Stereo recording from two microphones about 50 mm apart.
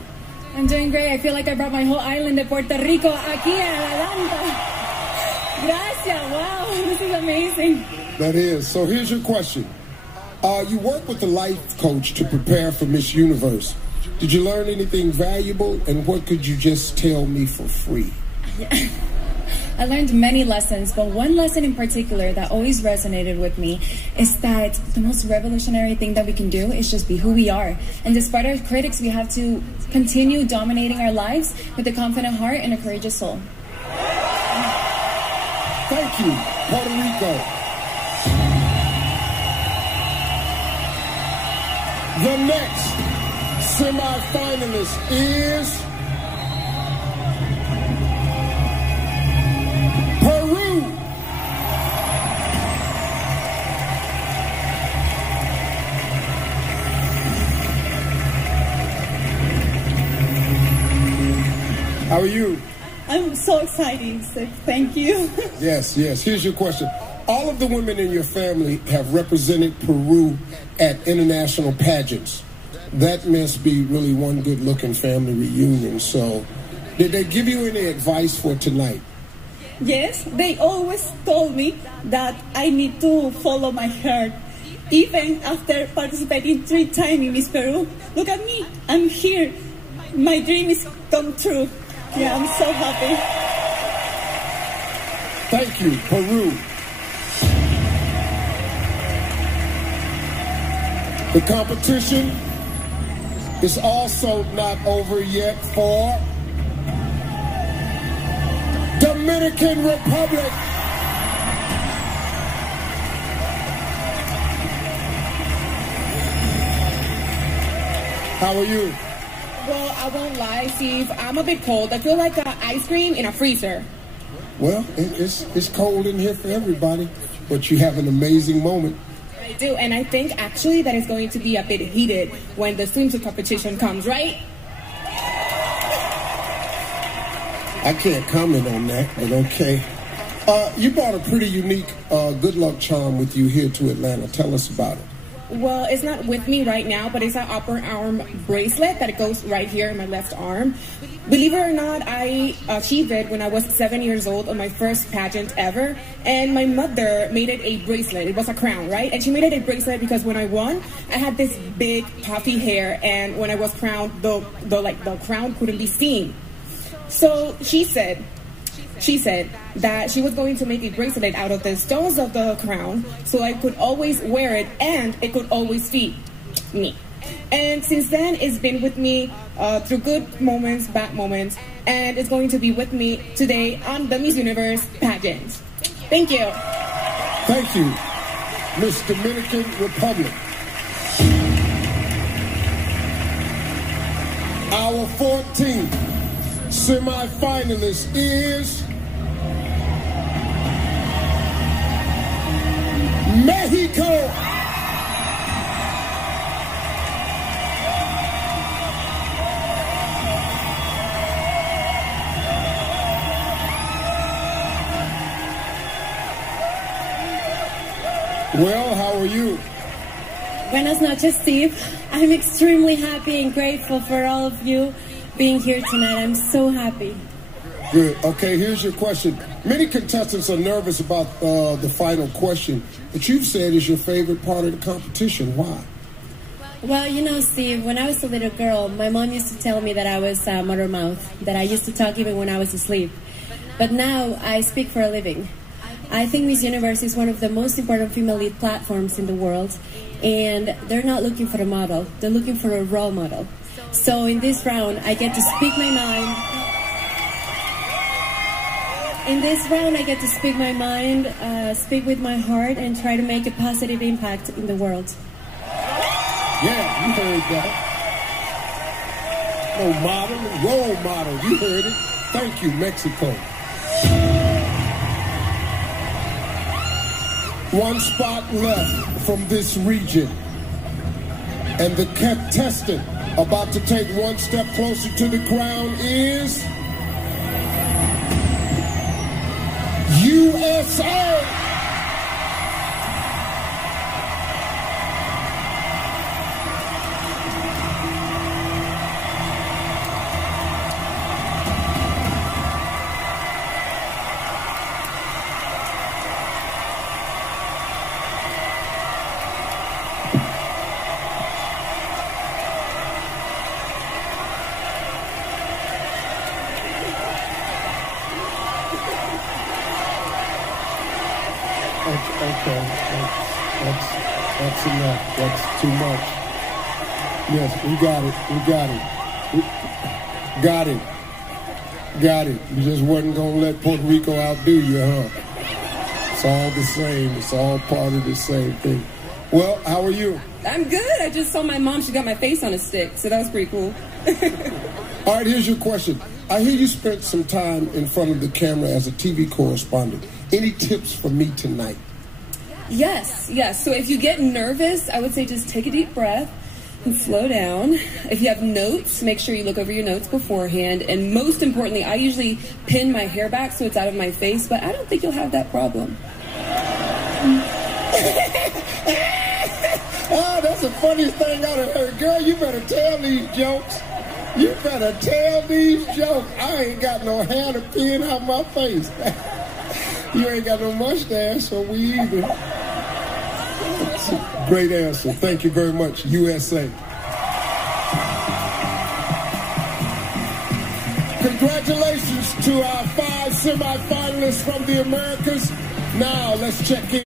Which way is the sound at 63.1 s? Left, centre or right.
Right.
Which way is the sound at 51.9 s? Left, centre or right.
Right.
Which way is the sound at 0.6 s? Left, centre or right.
Right.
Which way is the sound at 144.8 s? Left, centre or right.
Centre.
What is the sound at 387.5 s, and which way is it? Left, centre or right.
Music, right.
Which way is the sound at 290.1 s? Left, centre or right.
Right.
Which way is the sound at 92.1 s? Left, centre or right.
Right.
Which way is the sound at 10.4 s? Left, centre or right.
Right.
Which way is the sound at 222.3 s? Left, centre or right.
Right.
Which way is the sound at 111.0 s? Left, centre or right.
Right.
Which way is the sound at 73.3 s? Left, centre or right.
Right.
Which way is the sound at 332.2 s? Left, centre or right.
Right.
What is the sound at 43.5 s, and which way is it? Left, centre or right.
Music, right.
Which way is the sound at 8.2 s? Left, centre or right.
Right.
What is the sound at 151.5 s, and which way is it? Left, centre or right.
A woman's voice, right.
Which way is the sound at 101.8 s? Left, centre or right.
Right.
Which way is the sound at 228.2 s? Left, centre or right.
Right.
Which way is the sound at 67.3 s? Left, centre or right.
Right.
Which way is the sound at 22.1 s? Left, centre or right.
Right.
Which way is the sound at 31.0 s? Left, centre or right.
Right.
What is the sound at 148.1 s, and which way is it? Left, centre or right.
Speech, right.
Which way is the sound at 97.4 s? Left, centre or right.
Right.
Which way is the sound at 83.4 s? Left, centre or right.
Right.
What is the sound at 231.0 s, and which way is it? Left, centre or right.
Speech, right.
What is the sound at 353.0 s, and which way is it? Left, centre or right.
A woman's voice, right.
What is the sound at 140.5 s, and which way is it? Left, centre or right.
A woman's voice, right.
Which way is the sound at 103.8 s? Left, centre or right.
Right.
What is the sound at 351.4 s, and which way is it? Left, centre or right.
A woman's voice, right.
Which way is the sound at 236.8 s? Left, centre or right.
Right.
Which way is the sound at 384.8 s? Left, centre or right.
Right.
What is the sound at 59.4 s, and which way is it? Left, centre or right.
Vehicle, right.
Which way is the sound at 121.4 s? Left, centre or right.
Right.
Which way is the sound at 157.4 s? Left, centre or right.
Right.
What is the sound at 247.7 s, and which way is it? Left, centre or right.
Speech, right.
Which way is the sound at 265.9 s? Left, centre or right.
Right.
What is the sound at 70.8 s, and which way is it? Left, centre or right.
A woman's voice, right.